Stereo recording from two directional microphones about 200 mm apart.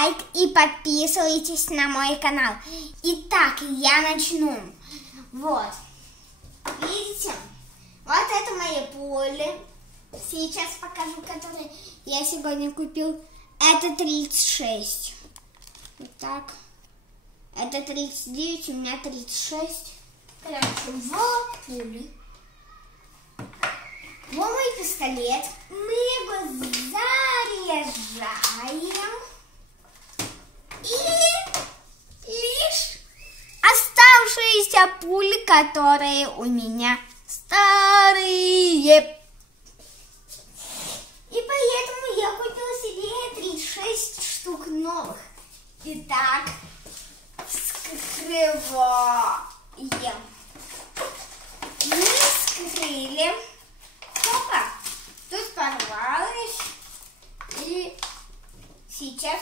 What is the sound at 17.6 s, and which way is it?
A child's voice, 30° right (ahead or behind).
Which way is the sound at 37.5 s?
Centre (ahead or behind).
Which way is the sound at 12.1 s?
25° right (ahead or behind).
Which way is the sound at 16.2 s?
30° right (ahead or behind).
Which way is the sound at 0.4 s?
5° right (ahead or behind).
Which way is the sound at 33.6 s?
Centre (ahead or behind).